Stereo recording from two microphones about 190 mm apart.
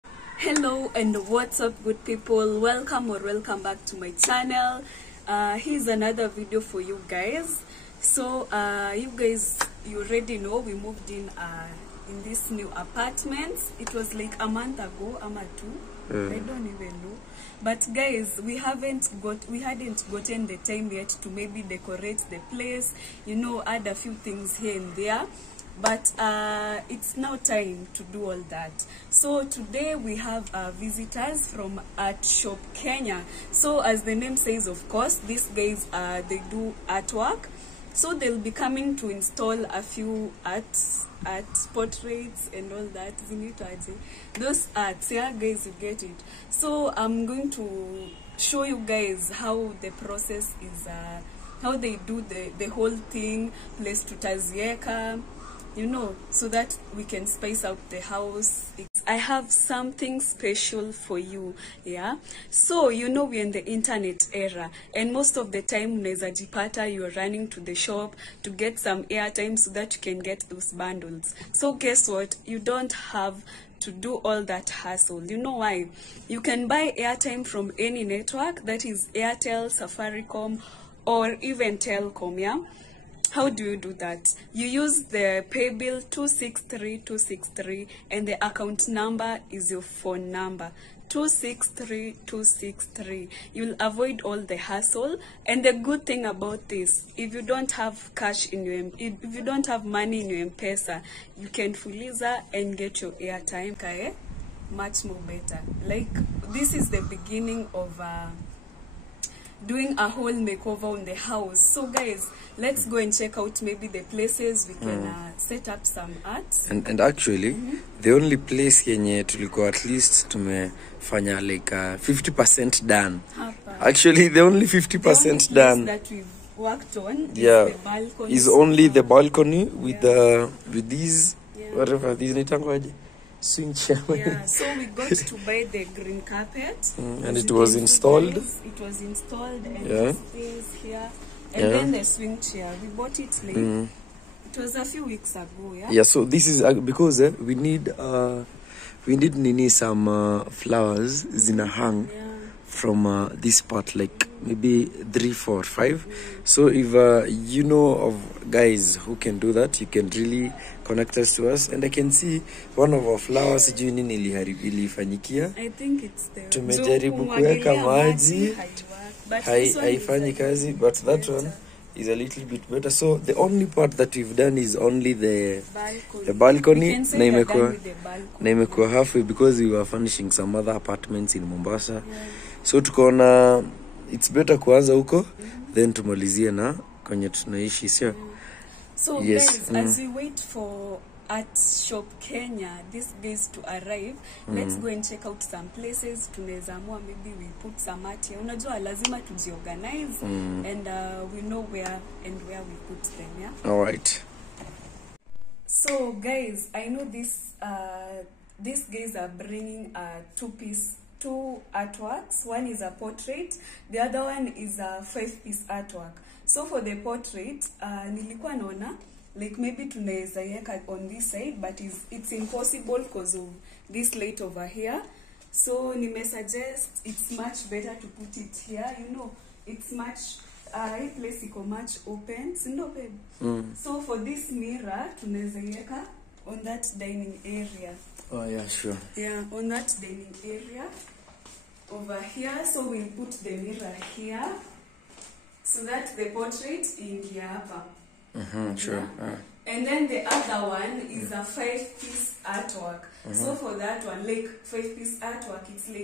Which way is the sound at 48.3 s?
10° right (ahead or behind).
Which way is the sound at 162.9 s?
Centre (ahead or behind).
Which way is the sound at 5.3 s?
10° right (ahead or behind).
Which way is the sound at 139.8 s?
Centre (ahead or behind).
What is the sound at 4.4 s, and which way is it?
Speech, 35° right (ahead or behind).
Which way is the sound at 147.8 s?
20° left (ahead or behind).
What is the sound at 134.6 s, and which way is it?
A man's voice, centre (ahead or behind).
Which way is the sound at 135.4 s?
45° right (ahead or behind).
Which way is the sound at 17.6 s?
10° right (ahead or behind).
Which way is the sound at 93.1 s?
5° left (ahead or behind).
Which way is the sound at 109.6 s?
10° right (ahead or behind).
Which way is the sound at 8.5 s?
5° right (ahead or behind).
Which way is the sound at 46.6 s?
30° right (ahead or behind).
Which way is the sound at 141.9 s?
25° right (ahead or behind).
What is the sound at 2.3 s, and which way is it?
Speech, 10° right (ahead or behind).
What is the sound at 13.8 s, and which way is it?
Speech, 10° right (ahead or behind).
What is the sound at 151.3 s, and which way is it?
Speech, 15° right (ahead or behind).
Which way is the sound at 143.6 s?
Centre (ahead or behind).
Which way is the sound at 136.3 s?
65° right (ahead or behind).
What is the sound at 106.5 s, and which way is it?
Speech, 5° right (ahead or behind).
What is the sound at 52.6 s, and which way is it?
Speech, 5° right (ahead or behind).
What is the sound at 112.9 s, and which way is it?
A woman's voice, 5° right (ahead or behind).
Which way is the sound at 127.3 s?
Centre (ahead or behind).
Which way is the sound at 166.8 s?
Centre (ahead or behind).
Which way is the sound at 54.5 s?
5° right (ahead or behind).